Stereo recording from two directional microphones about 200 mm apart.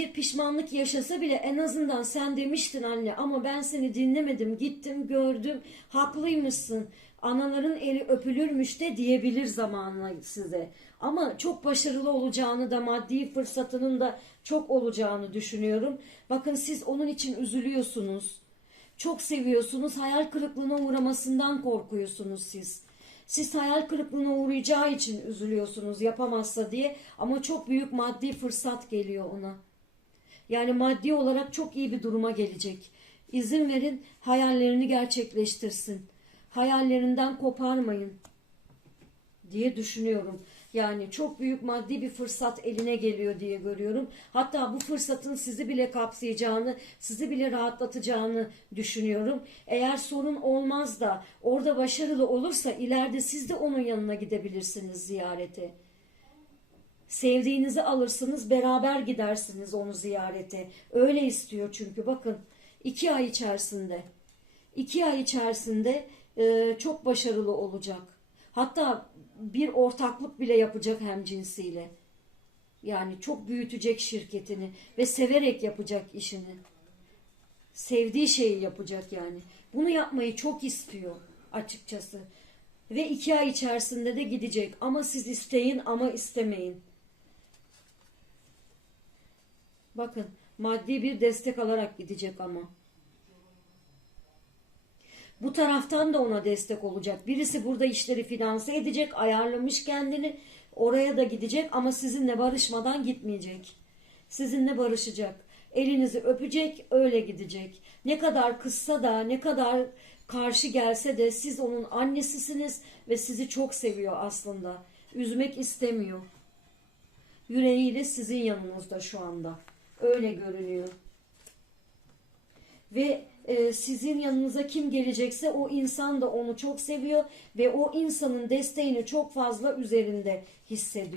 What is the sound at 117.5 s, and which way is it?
A woman's voice, 30° left (ahead or behind).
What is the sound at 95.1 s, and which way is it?
A woman's voice, 30° left (ahead or behind).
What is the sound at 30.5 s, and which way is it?
Speech, 35° left (ahead or behind).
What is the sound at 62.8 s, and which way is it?
Speech, 40° left (ahead or behind).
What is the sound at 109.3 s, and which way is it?
A woman's voice, 30° left (ahead or behind).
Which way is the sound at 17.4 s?
35° left (ahead or behind).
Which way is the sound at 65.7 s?
35° left (ahead or behind).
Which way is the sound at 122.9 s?
30° left (ahead or behind).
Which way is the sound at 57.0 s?
35° left (ahead or behind).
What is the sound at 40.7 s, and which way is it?
Speech, 40° left (ahead or behind).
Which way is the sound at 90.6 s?
35° left (ahead or behind).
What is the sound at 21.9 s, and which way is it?
Speech, 35° left (ahead or behind).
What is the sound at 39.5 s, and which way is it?
Speech, 30° left (ahead or behind).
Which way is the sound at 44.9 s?
40° left (ahead or behind).